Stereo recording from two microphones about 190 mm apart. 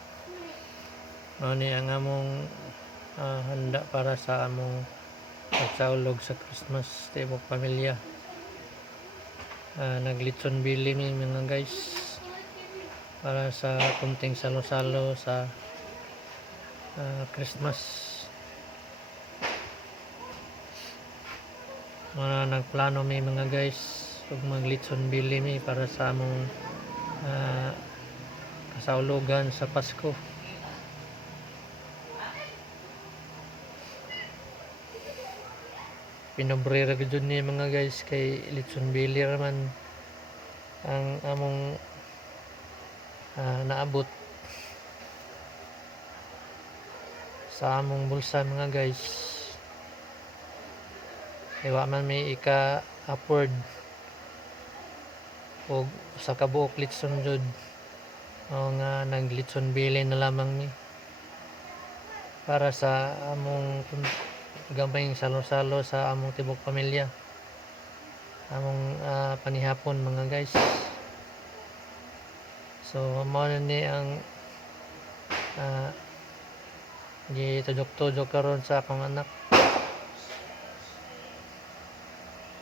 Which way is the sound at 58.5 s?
Centre (ahead or behind).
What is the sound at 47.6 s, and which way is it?
Speech, 5° left (ahead or behind).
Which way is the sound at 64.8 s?
5° left (ahead or behind).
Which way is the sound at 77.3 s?
5° left (ahead or behind).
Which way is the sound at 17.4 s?
5° left (ahead or behind).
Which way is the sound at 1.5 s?
15° left (ahead or behind).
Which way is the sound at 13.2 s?
5° left (ahead or behind).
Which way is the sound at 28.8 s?
5° left (ahead or behind).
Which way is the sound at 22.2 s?
5° left (ahead or behind).